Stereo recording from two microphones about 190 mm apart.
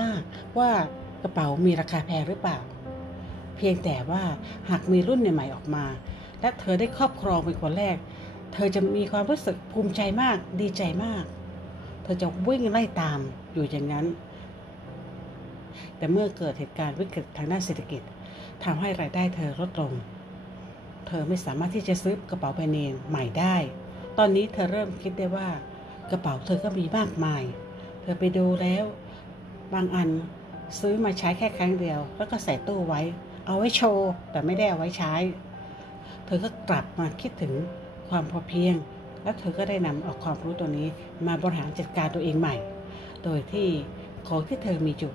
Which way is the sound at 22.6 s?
40° left (ahead or behind).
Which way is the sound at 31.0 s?
30° left (ahead or behind).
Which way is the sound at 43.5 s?
Centre (ahead or behind).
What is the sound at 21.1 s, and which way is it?
A woman's voice, 30° left (ahead or behind).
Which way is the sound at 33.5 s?
25° left (ahead or behind).